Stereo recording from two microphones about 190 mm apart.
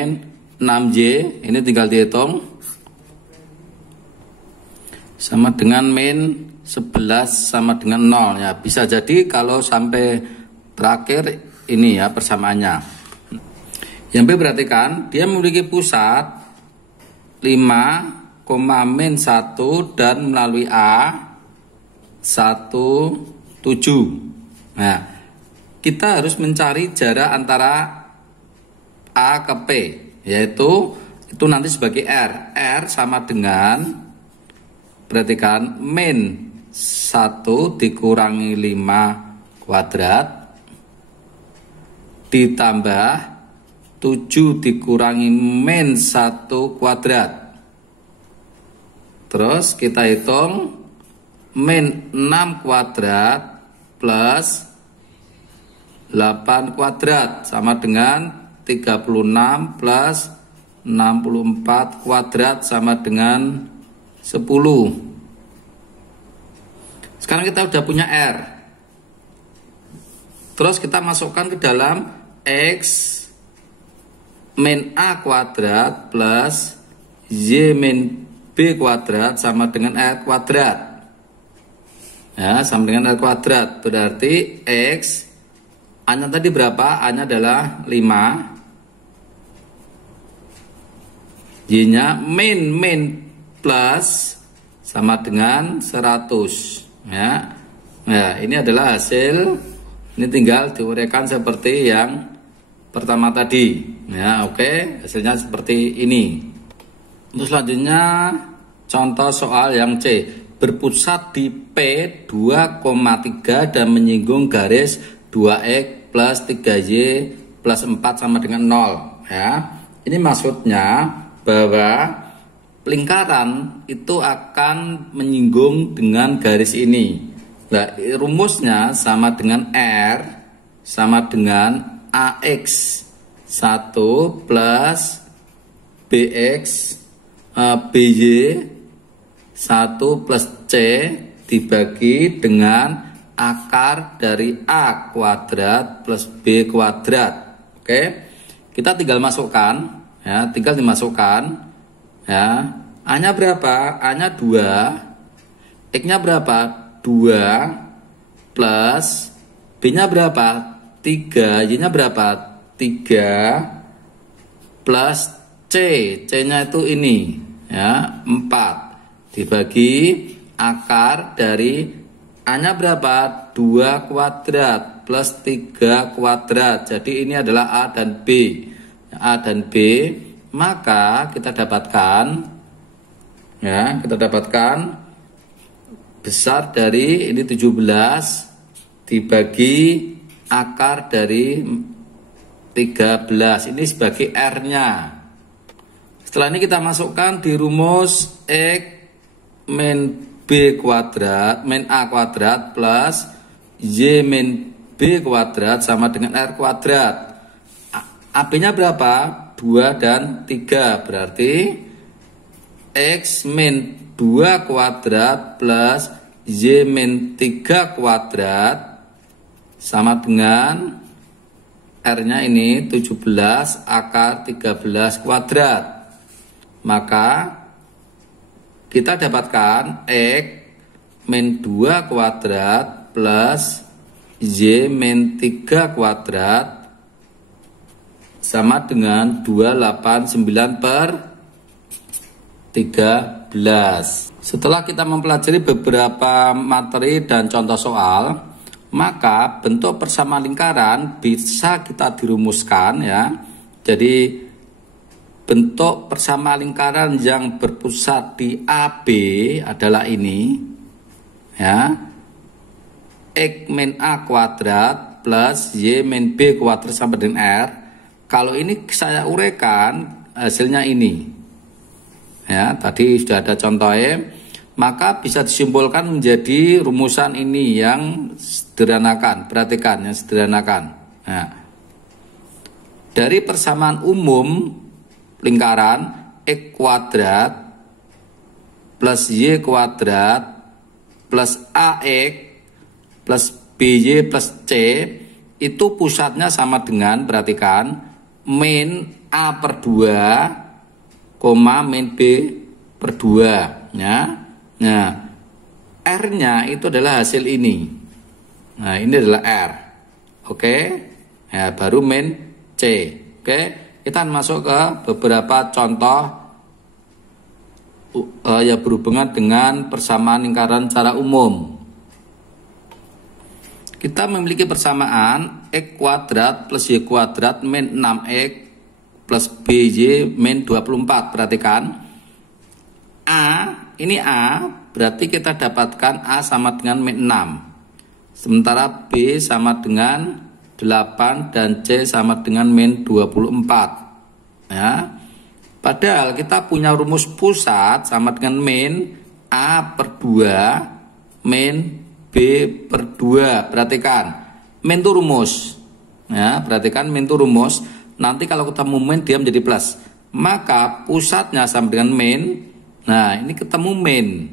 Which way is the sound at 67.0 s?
40° right (ahead or behind).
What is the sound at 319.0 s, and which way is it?
Speech, 35° right (ahead or behind).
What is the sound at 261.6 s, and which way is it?
A man's voice, 40° right (ahead or behind).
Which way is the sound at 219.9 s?
40° right (ahead or behind).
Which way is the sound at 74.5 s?
45° right (ahead or behind).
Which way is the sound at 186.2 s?
45° right (ahead or behind).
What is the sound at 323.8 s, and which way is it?
Speech, 40° right (ahead or behind).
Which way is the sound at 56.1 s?
45° right (ahead or behind).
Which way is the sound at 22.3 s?
50° right (ahead or behind).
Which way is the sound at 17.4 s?
45° right (ahead or behind).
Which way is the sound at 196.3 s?
35° right (ahead or behind).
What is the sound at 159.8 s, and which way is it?
A man's voice, 40° right (ahead or behind).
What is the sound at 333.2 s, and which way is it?
Speech, 40° right (ahead or behind).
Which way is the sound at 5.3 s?
45° right (ahead or behind).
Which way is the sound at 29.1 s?
45° right (ahead or behind).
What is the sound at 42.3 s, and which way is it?
Speech, 45° right (ahead or behind).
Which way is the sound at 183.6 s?
45° right (ahead or behind).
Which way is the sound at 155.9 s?
40° right (ahead or behind).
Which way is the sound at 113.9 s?
35° right (ahead or behind).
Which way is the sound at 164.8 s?
40° right (ahead or behind).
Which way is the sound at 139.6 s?
40° right (ahead or behind).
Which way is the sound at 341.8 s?
40° right (ahead or behind).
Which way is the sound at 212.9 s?
35° right (ahead or behind).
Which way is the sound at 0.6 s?
45° right (ahead or behind).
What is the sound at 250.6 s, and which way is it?
A man's voice, 35° right (ahead or behind).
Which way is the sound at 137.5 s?
40° right (ahead or behind).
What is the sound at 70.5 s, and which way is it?
A man's voice, 45° right (ahead or behind).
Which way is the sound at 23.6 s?
50° right (ahead or behind).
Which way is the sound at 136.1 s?
40° right (ahead or behind).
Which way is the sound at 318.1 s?
35° right (ahead or behind).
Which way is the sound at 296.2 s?
40° right (ahead or behind).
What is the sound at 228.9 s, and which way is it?
A man's voice, 40° right (ahead or behind).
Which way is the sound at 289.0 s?
40° right (ahead or behind).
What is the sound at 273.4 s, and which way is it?
Speech, 40° right (ahead or behind).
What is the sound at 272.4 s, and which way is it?
A man's voice, 40° right (ahead or behind).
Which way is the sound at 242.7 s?
35° right (ahead or behind).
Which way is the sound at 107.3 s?
35° right (ahead or behind).